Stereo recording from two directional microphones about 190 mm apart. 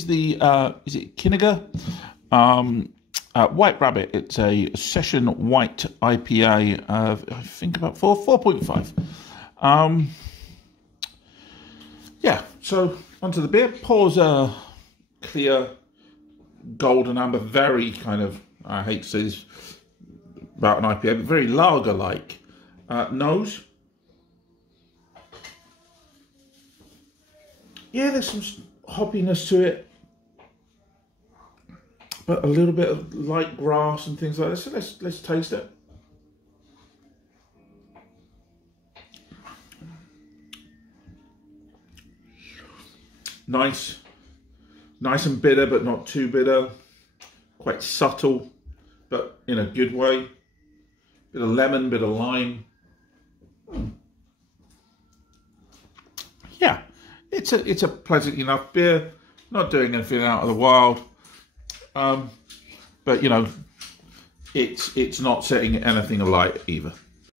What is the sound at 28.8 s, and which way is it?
Speech, 10° left (ahead or behind).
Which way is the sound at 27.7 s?
10° left (ahead or behind).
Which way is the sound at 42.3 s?
5° right (ahead or behind).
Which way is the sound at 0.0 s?
25° left (ahead or behind).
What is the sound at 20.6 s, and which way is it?
Speech, 15° left (ahead or behind).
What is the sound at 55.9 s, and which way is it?
Speech, 15° left (ahead or behind).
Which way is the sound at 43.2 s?
15° left (ahead or behind).